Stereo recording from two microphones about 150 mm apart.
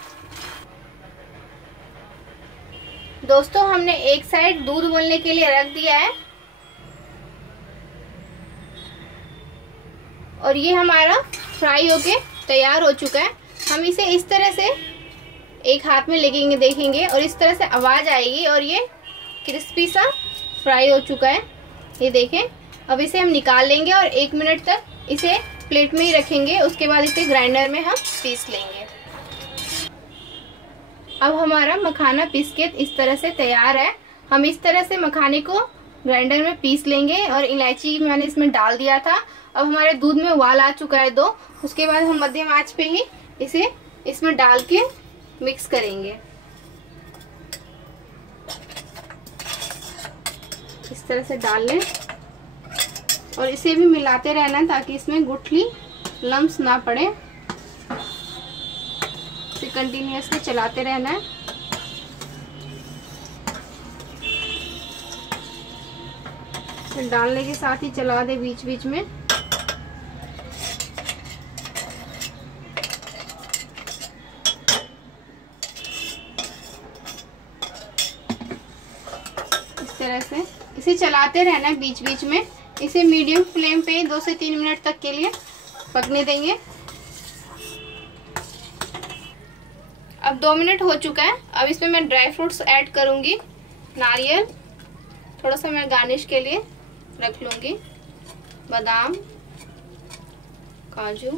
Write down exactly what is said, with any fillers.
दोस्तों हमने एक साइड दूध उबलने के लिए रख दिया है और ये हमारा फ्राई होके तैयार हो चुका है। हम इसे इस तरह से एक हाथ में लेके देखेंगे और इस तरह से आवाज आएगी और ये क्रिस्पी सा फ्राई हो चुका है। ये देखें, अब इसे हम निकाल लेंगे और एक मिनट तक इसे प्लेट में ही रखेंगे। उसके बाद इसे ग्राइंडर में हम पीस लेंगे। अब हमारा मखाना पीस के इस तरह से तैयार है। हम इस तरह से मखाने को ग्राइंडर में पीस लेंगे और इलायची मैंने इसमें डाल दिया था। अब हमारे दूध में उबाल आ चुका है दो। उसके बाद हम मध्यम आंच पे ही इसे इसमें डाल के मिक्स करेंगे। इस तरह से डाल लें और इसे भी मिलाते रहना ताकि इसमें गुठली लम्स ना पड़े। इसे कंटिन्यूअसली चलाते रहना है। इसे डालने के साथ ही चला दे बीच बीच में। इस तरह से इसे चलाते रहना है बीच बीच में। इसे मीडियम फ्लेम पे दो से तीन मिनट तक के लिए पकने देंगे। अब दो मिनट हो चुका है। अब इसमें मैं ड्राई फ्रूट्स ऐड करूंगी। नारियल थोड़ा सा मैं गार्निश के लिए रख लूंगी, बादाम, काजू,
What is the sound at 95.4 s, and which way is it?
A woman's voice, 60° left (ahead or behind).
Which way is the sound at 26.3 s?
55° right (ahead or behind).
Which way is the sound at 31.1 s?
30° right (ahead or behind).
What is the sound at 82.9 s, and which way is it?
Speech, 60° right (ahead or behind).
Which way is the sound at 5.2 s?
35° right (ahead or behind).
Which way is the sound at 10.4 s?
25° right (ahead or behind).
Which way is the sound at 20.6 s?
55° right (ahead or behind).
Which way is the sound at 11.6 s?
60° right (ahead or behind).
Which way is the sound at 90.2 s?
40° left (ahead or behind).